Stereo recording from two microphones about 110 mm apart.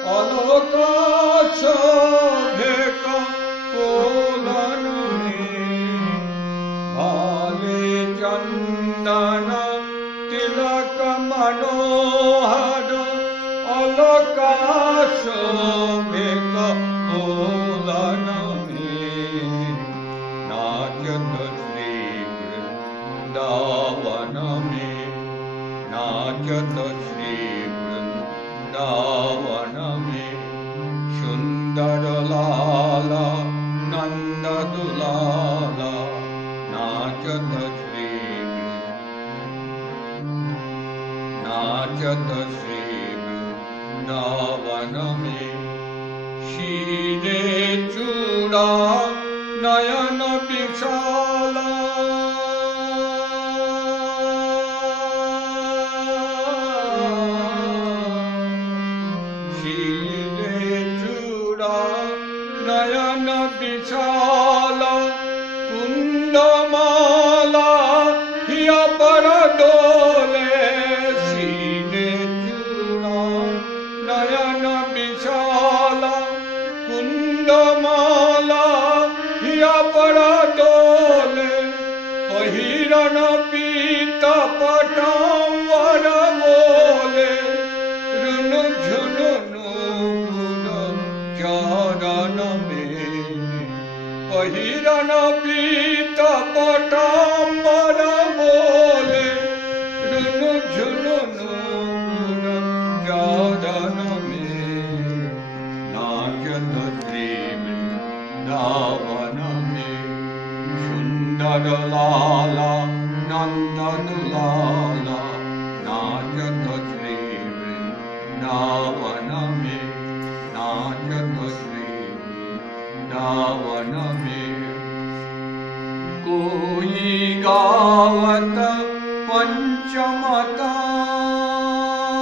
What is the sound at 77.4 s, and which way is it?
Music, centre (ahead or behind).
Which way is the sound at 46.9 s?
5° left (ahead or behind).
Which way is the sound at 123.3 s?
15° right (ahead or behind).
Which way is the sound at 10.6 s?
10° right (ahead or behind).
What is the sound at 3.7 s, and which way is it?
Music, 10° right (ahead or behind).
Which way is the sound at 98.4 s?
5° right (ahead or behind).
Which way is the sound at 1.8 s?
25° left (ahead or behind).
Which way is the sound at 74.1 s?
Centre (ahead or behind).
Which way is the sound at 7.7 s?
10° right (ahead or behind).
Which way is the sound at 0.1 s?
45° left (ahead or behind).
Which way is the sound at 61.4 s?
Centre (ahead or behind).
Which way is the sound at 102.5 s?
15° right (ahead or behind).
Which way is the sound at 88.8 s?
5° right (ahead or behind).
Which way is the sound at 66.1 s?
Centre (ahead or behind).